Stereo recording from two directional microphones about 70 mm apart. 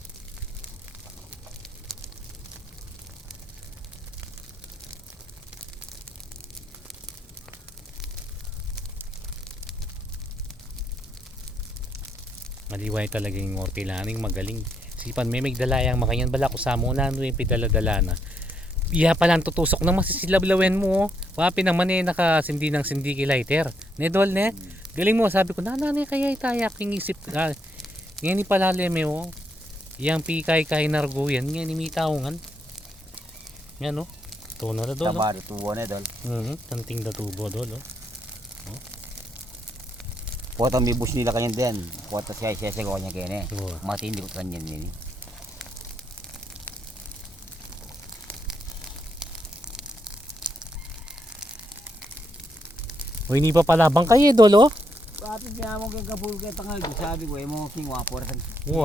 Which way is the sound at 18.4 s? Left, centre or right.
Centre.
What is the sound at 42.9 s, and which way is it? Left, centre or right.
Speech, centre.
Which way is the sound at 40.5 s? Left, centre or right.
Right.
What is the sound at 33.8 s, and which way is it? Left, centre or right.
Speech, centre.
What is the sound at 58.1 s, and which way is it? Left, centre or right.
Speech, left.